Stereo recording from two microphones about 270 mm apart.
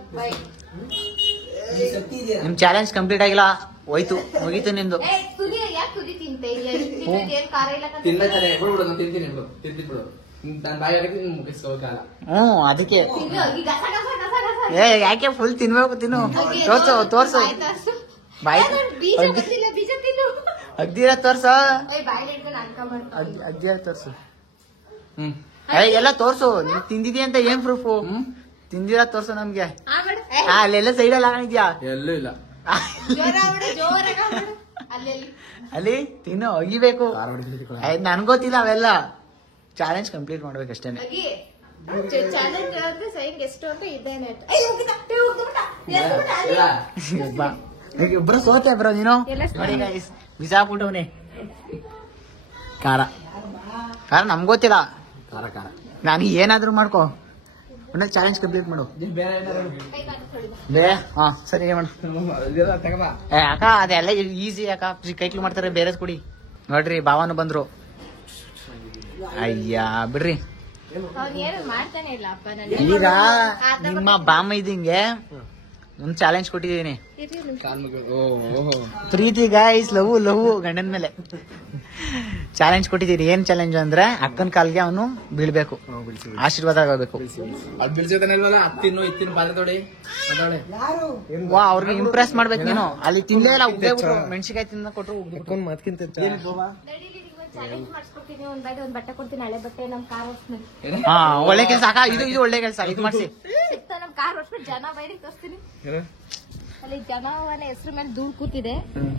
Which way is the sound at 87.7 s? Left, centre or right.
Right.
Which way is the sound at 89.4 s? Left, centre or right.
Right.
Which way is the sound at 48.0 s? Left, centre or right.
Centre.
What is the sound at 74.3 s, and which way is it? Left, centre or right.
A woman's voice, centre.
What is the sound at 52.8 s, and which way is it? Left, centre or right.
A woman's voice, centre.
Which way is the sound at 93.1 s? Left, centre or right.
Centre.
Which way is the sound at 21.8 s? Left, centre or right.
Centre.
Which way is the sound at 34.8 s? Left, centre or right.
Centre.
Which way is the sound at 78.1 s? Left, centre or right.
Right.